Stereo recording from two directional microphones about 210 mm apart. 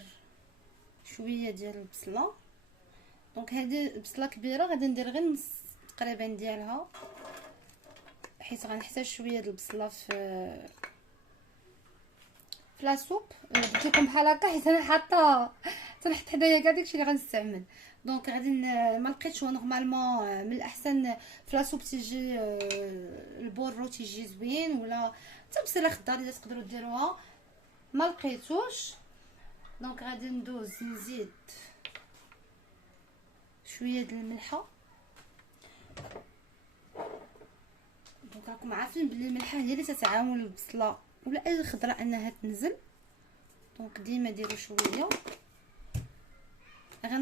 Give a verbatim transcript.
شويه ديال البصله. دونك هذه البصله كبيره غادي ندير غير نص تقريبا ديالها، حيت غنحتاج شويه د البصله في في لاصوب. قلت لكم بحال هكا حيت انا حاطه تنحط حدايا كاع داكشي اللي غنستعمل. دونك غادي ما لقيتش نورمالمون من الاحسن في لاصوب تيجي البورو تيجي زوين، ولا حتى بصيله خضار اللي تقدروا ديروها، ما لقيتوش. دونك غادي ندوز نزيد شويه د الملحه. دونك راكم عارفين بلي الملحه هي اللي تتعاون البصله ولا اي خضره انها تنزل. دونك ديما ديروا شويه.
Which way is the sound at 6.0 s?
45° right (ahead or behind).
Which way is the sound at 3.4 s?
50° right (ahead or behind).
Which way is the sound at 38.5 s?
40° right (ahead or behind).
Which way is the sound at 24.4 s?
50° right (ahead or behind).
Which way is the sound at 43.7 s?
45° right (ahead or behind).